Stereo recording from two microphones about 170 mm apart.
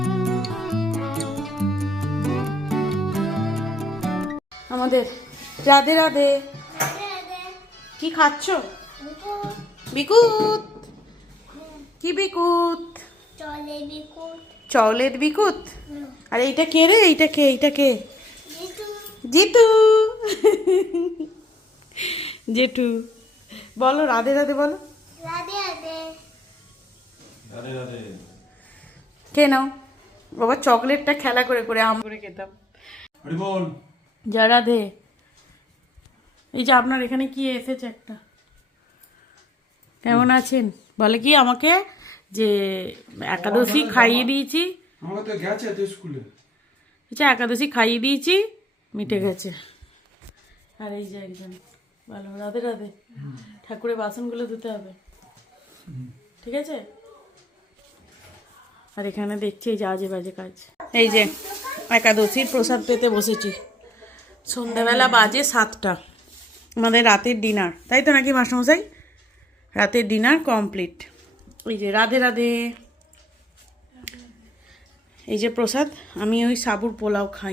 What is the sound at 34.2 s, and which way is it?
A woman's voice, 15° left (ahead or behind).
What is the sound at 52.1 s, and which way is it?
Speech, 30° left (ahead or behind).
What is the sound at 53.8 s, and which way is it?
Speech, 30° left (ahead or behind).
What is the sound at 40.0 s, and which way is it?
A woman's voice, 85° left.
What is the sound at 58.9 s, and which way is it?
Speech, 15° left (ahead or behind).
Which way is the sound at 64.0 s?
15° left (ahead or behind).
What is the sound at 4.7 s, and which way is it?
Speech, 20° left (ahead or behind).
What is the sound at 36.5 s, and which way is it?
A woman's voice, 30° left (ahead or behind).